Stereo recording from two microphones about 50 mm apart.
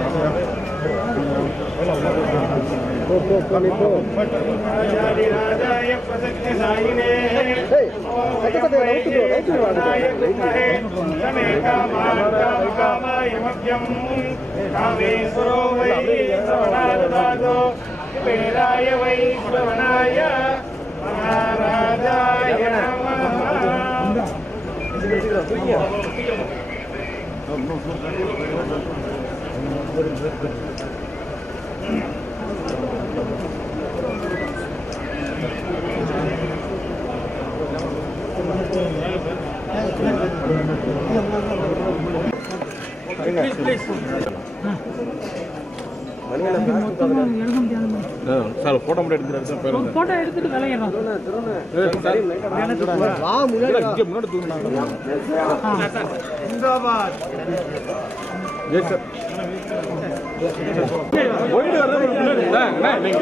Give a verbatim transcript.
कुबेराय वै श्रवणाय महाराजाय sir photo மட்டும் எடுத்துட்டு photo எடுத்துட்டு விளையாடுறோம் வா முன்னாடி இங்க முன்னாடி தூக்குறாங்க ஜிந்தாபாத் எஸ் சார் போயிடு வரணும் முன்னாடி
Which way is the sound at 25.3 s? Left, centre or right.
Centre.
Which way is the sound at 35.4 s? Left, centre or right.
Centre.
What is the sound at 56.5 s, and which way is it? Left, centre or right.
Speech, left.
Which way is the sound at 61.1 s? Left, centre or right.
Centre.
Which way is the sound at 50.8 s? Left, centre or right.
Left.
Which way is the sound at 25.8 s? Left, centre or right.
Centre.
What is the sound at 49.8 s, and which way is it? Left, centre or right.
Speech, centre.